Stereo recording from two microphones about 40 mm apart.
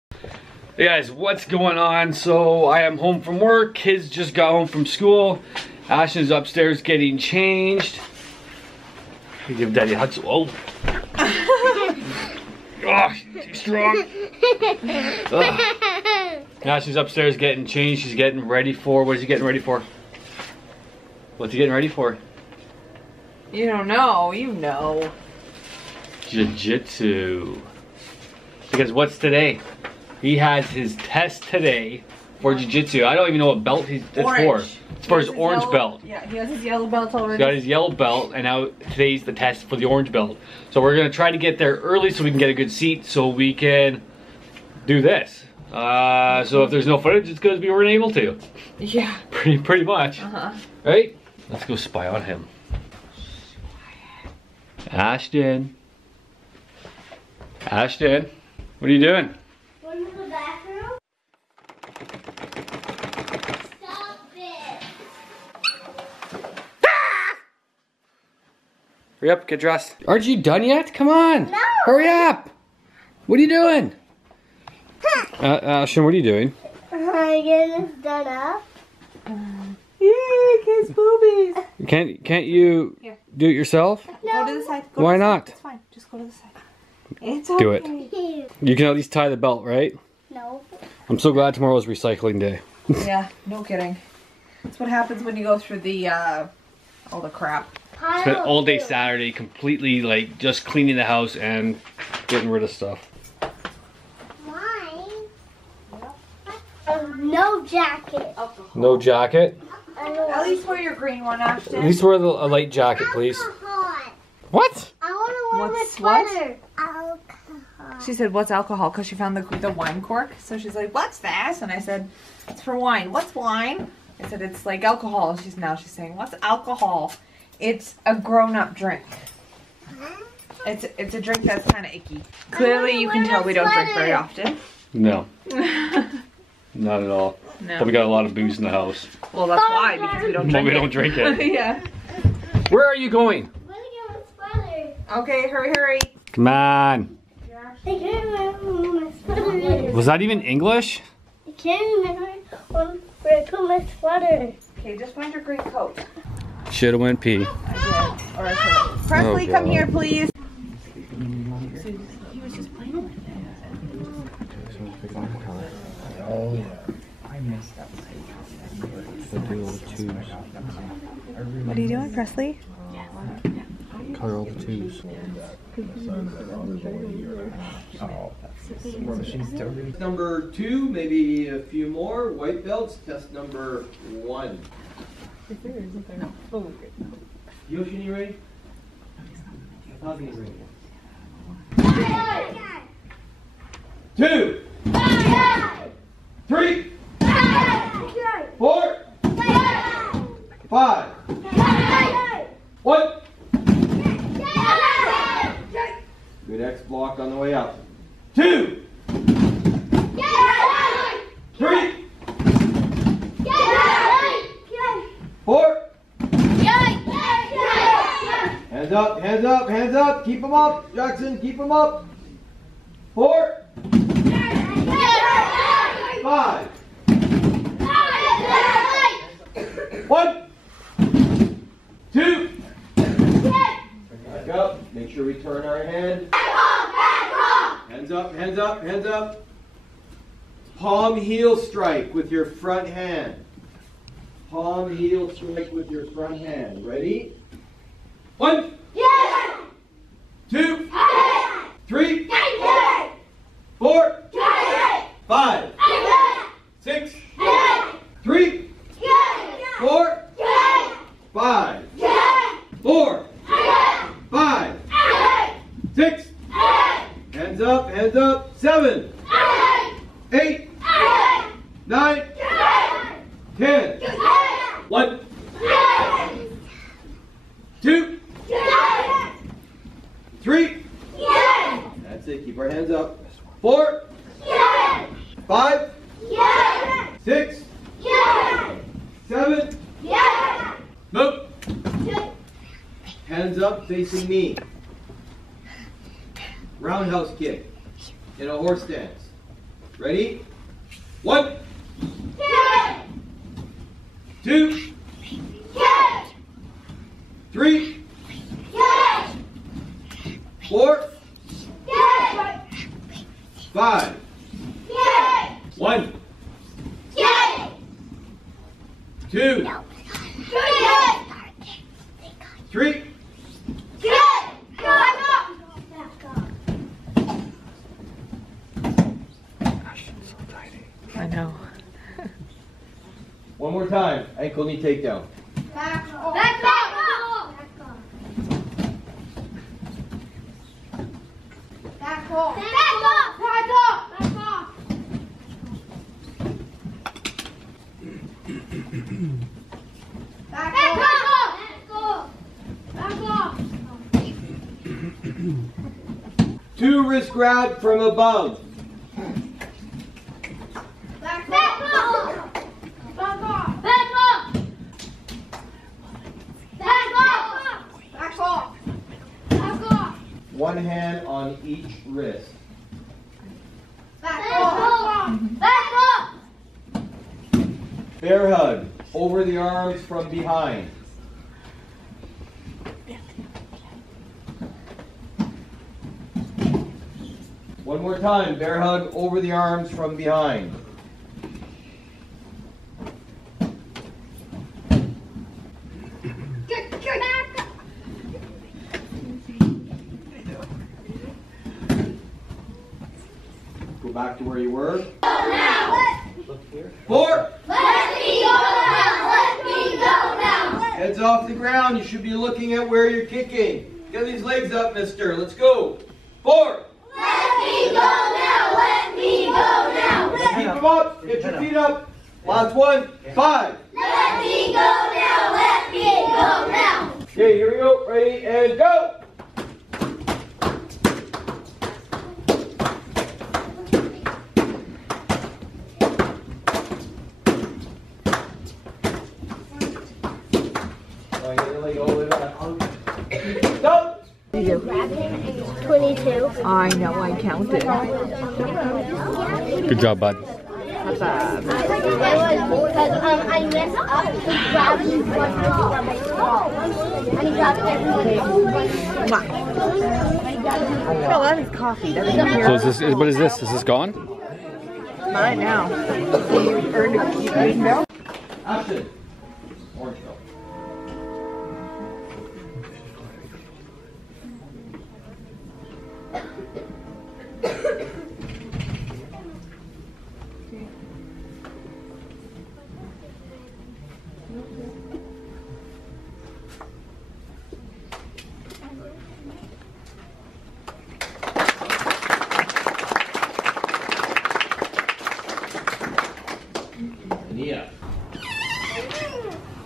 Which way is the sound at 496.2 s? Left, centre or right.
Centre.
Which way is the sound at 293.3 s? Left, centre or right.
Centre.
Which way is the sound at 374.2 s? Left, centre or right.
Centre.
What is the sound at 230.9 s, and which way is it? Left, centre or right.
Drawer open or close, centre.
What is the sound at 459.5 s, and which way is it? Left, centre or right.
Speech, centre.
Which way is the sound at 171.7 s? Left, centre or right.
Left.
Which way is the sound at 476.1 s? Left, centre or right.
Centre.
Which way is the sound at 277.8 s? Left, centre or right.
Centre.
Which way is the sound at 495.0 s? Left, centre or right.
Centre.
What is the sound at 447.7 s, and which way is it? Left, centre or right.
Speech, centre.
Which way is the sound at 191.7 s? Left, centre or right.
Centre.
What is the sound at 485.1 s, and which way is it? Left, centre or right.
Music, centre.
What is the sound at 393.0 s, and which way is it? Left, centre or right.
Vehicle, centre.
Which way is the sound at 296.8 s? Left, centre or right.
Centre.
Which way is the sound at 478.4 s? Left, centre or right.
Right.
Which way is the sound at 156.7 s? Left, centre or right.
Centre.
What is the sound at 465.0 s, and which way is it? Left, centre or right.
Chatter, centre.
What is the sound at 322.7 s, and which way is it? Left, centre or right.
Speech, centre.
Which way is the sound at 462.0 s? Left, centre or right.
Centre.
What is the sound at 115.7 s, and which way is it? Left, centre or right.
Speech, left.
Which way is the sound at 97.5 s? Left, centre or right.
Centre.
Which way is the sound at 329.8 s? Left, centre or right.
Left.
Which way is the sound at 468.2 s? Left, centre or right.
Centre.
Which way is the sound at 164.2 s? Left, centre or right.
Centre.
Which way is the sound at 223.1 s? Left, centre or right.
Centre.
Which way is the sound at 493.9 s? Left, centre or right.
Centre.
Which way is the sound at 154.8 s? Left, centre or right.
Left.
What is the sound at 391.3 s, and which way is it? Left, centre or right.
Vehicle, centre.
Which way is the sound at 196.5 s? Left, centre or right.
Centre.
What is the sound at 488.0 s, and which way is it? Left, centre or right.
Bird, centre.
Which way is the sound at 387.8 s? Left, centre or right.
Centre.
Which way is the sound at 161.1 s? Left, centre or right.
Centre.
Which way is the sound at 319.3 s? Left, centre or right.
Centre.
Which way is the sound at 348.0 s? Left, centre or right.
Centre.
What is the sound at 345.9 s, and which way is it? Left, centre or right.
Train, centre.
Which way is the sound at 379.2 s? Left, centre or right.
Centre.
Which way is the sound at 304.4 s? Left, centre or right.
Centre.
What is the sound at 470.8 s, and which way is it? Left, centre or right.
Music, centre.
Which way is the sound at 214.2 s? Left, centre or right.
Centre.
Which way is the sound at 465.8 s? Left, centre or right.
Centre.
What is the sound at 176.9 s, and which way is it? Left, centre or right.
Speech, centre.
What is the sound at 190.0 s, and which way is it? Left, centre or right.
Speech, centre.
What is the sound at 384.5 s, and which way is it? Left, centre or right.
Train, centre.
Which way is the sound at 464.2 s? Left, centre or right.
Centre.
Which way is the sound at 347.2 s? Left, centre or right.
Centre.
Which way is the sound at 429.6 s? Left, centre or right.
Centre.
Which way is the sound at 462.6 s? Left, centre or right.
Centre.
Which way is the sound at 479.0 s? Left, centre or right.
Centre.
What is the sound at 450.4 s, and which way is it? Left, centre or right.
Chatter, centre.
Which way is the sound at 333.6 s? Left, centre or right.
Centre.